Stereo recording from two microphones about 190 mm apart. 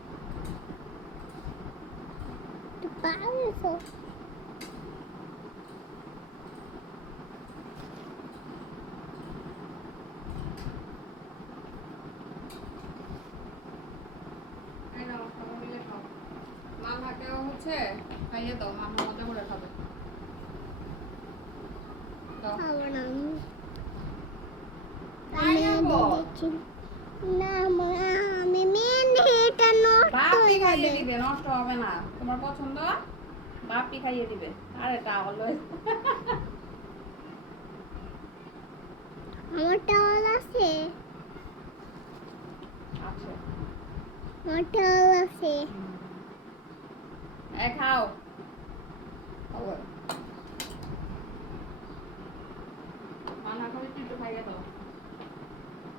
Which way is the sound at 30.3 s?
75° left (ahead or behind).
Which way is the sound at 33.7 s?
30° left (ahead or behind).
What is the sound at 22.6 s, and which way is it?
Speech, 60° left (ahead or behind).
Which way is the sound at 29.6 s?
70° left (ahead or behind).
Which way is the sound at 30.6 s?
35° left (ahead or behind).